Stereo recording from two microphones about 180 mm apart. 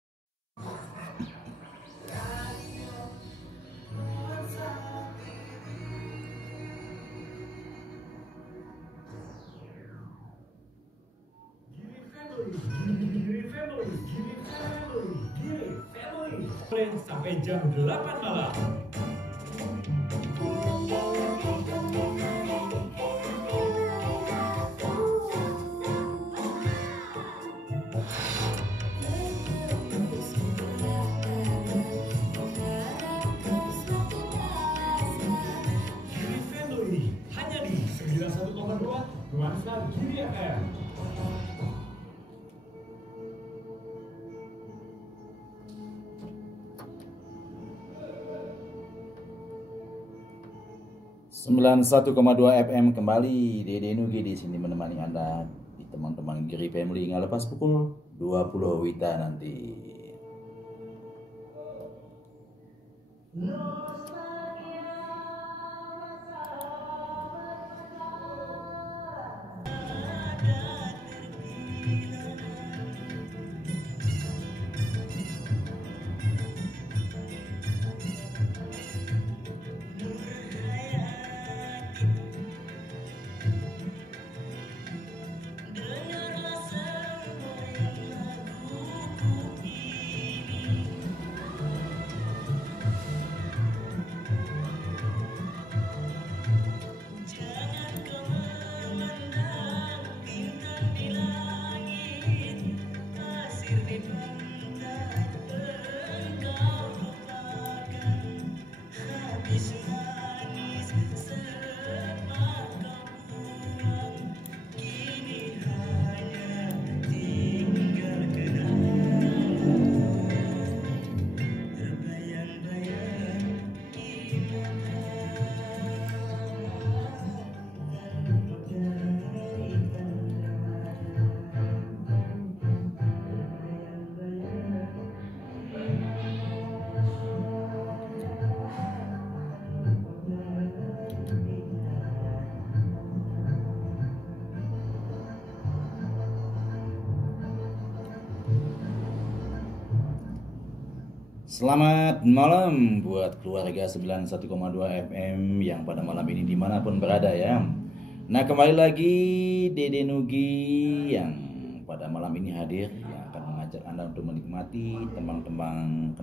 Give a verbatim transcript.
Sampai jam delapan malam. Giri Family hanya di sembilan satu koma dua Nuansa Giri F M. sembilan puluh satu koma dua F M kembali, Dede Nugi di sini menemani Anda di teman-teman Giri Family nggak lepas pukul dua puluh Wita nanti. Selamat malam buat keluarga sembilan puluh satu koma dua F M yang pada malam ini dimanapun berada ya. Nah, kembali lagi Dede Nugi yang pada malam ini hadir yang akan mengajak Anda untuk menikmati tembang-tembang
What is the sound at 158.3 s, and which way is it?
Speech, 5° left (ahead or behind).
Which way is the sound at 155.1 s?
5° left (ahead or behind).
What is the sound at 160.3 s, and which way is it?
Mantra, 45° left (ahead or behind).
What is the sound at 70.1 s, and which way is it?
Music, 55° right (ahead or behind).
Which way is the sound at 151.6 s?
Centre (ahead or behind).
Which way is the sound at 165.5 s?
5° left (ahead or behind).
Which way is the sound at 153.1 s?
Centre (ahead or behind).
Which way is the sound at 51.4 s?
15° left (ahead or behind).